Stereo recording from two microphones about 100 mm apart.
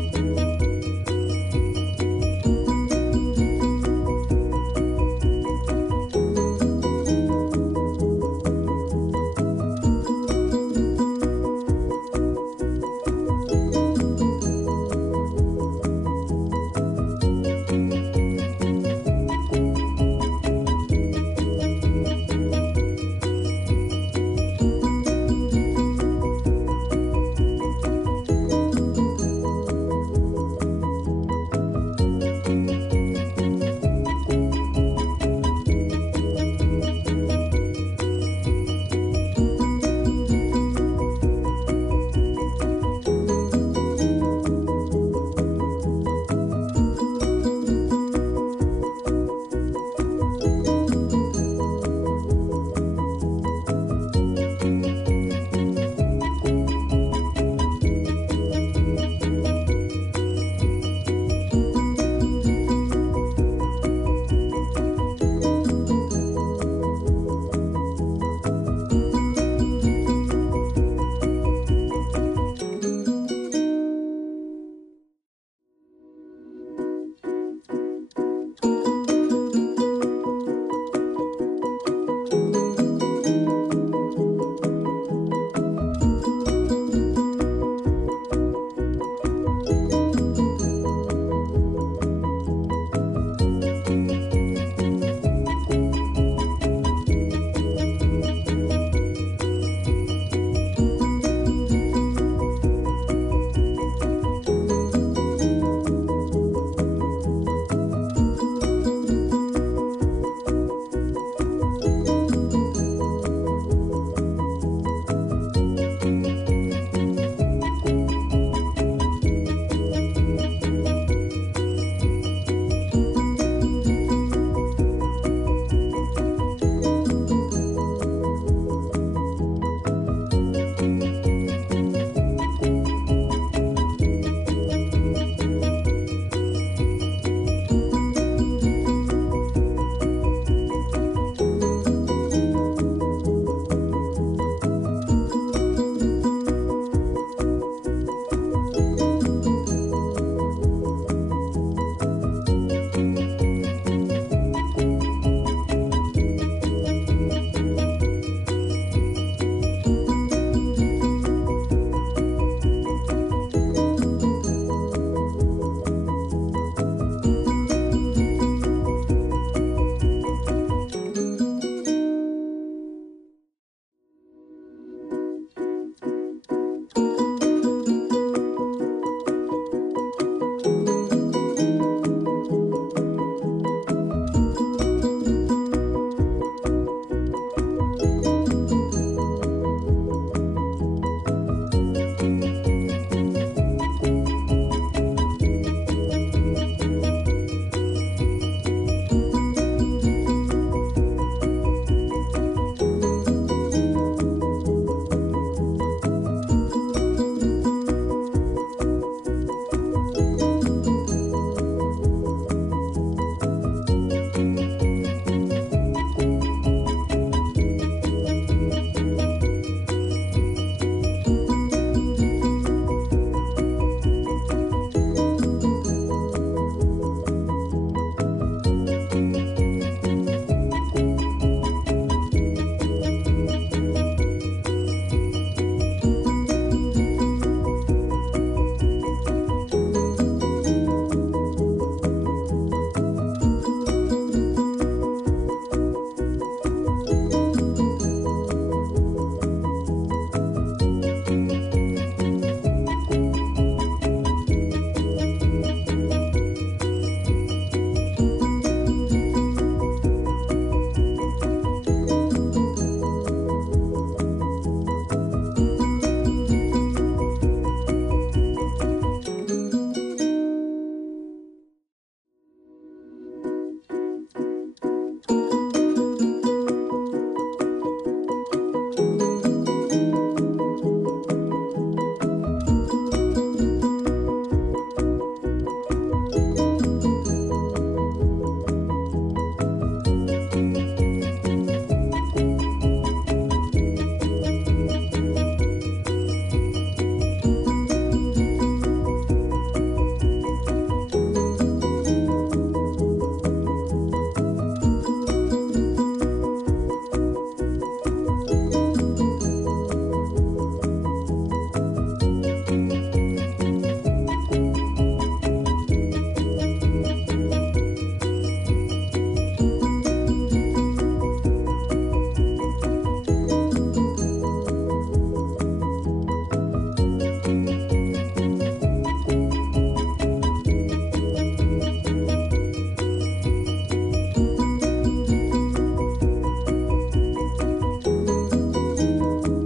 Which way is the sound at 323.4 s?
Centre (ahead or behind).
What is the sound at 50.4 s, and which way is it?
Music, centre (ahead or behind).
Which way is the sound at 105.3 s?
Centre (ahead or behind).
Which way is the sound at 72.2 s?
Centre (ahead or behind).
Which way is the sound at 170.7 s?
Centre (ahead or behind).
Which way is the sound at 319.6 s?
5° left (ahead or behind).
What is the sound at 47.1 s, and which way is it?
Music, 5° left (ahead or behind).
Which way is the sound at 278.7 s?
5° left (ahead or behind).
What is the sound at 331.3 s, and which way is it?
Music, centre (ahead or behind).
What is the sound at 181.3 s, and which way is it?
Music, centre (ahead or behind).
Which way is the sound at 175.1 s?
15° right (ahead or behind).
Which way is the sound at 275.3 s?
5° left (ahead or behind).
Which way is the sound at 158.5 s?
Centre (ahead or behind).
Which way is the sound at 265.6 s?
Centre (ahead or behind).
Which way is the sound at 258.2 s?
5° left (ahead or behind).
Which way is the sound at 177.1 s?
5° left (ahead or behind).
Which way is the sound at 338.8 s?
Centre (ahead or behind).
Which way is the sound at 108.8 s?
Centre (ahead or behind).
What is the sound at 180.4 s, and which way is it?
Music, 5° left (ahead or behind).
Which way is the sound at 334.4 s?
5° left (ahead or behind).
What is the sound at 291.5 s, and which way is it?
Music, 5° right (ahead or behind).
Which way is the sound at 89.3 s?
5° right (ahead or behind).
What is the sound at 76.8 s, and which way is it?
Music, 15° right (ahead or behind).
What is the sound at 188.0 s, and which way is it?
Music, 5° left (ahead or behind).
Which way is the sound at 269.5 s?
5° left (ahead or behind).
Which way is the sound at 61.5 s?
5° left (ahead or behind).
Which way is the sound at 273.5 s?
20° right (ahead or behind).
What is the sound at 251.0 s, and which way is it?
Music, centre (ahead or behind).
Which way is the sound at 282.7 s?
5° left (ahead or behind).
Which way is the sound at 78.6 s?
5° left (ahead or behind).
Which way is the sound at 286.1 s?
Centre (ahead or behind).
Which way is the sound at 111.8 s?
Centre (ahead or behind).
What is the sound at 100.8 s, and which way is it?
Music, 5° left (ahead or behind).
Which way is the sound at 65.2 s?
Centre (ahead or behind).